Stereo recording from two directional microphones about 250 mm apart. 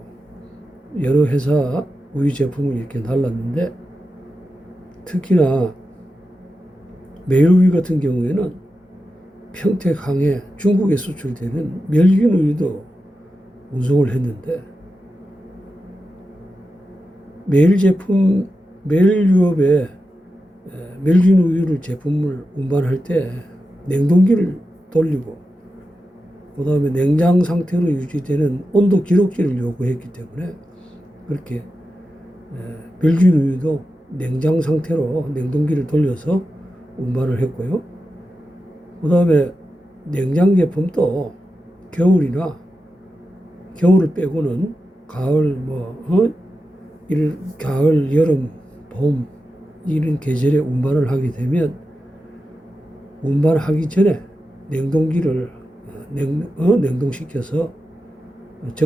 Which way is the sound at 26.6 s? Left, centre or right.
Centre.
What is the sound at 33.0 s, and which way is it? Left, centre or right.
Speech, centre.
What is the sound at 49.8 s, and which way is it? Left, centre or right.
Speech, centre.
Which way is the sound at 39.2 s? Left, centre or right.
Centre.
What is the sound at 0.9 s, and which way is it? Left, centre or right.
Speech, centre.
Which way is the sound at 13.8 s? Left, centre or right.
Centre.